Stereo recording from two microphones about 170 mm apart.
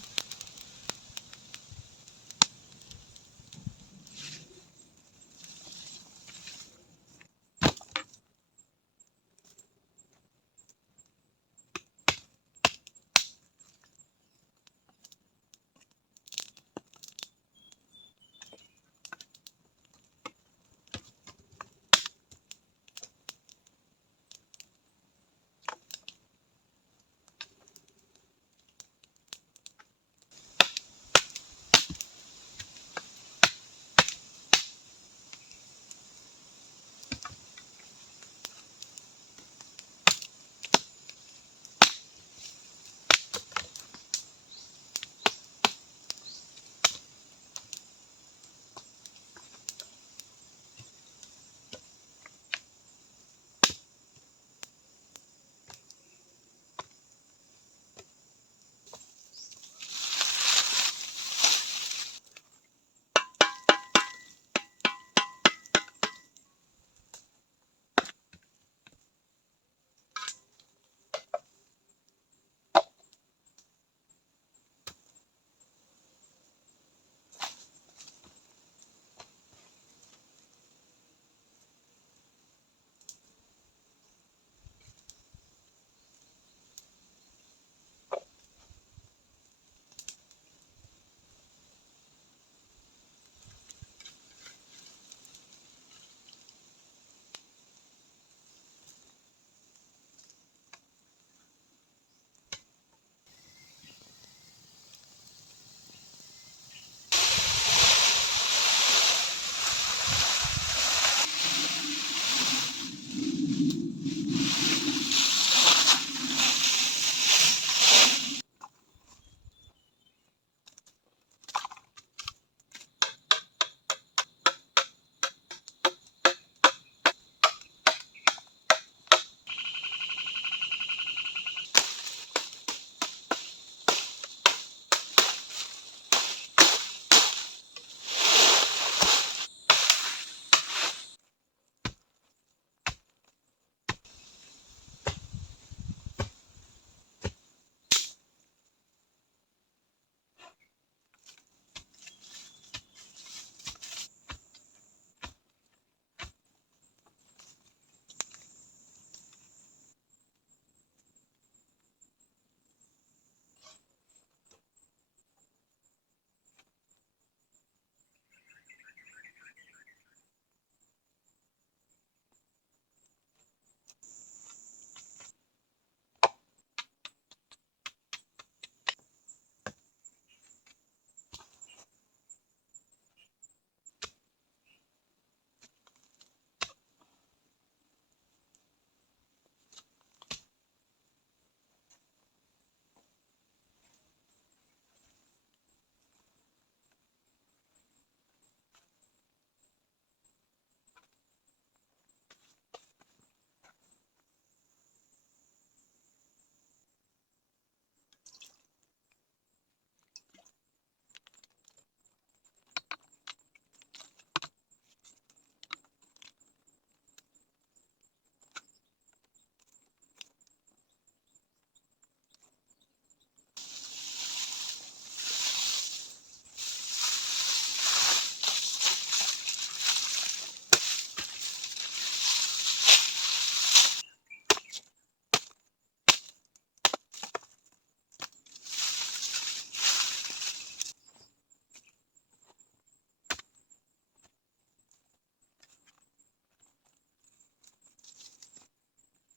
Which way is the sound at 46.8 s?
5° left (ahead or behind).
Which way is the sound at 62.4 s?
5° left (ahead or behind).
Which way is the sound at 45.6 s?
Centre (ahead or behind).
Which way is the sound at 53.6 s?
5° left (ahead or behind).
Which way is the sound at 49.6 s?
20° left (ahead or behind).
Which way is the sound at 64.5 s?
5° right (ahead or behind).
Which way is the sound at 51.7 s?
Centre (ahead or behind).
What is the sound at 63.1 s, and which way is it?
Cowbell, 5° right (ahead or behind).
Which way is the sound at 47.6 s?
20° left (ahead or behind).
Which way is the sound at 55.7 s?
10° left (ahead or behind).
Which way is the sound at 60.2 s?
5° right (ahead or behind).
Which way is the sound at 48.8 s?
25° left (ahead or behind).